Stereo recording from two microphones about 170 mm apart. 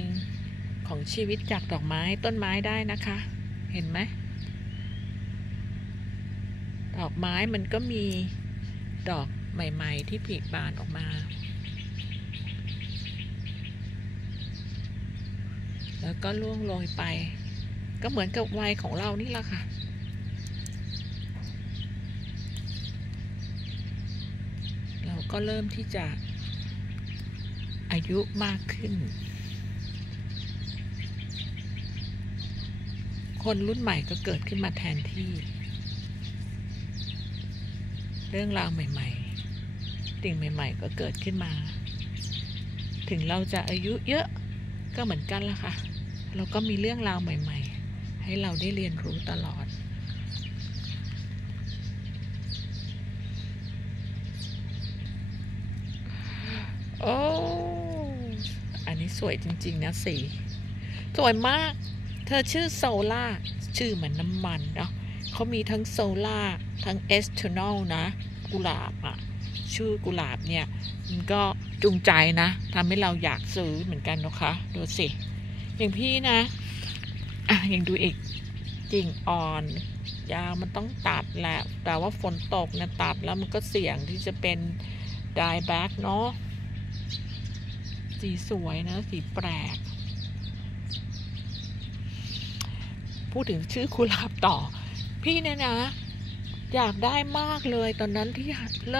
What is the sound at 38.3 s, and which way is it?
Speech, centre (ahead or behind).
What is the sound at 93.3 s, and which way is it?
Speech, 5° left (ahead or behind).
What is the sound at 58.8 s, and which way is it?
Music, 5° left (ahead or behind).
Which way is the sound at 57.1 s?
5° left (ahead or behind).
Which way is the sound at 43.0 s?
5° right (ahead or behind).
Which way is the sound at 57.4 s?
20° left (ahead or behind).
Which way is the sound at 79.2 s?
5° right (ahead or behind).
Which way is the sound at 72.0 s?
25° right (ahead or behind).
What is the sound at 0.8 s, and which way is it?
Speech, centre (ahead or behind).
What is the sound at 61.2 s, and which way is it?
Speech, centre (ahead or behind).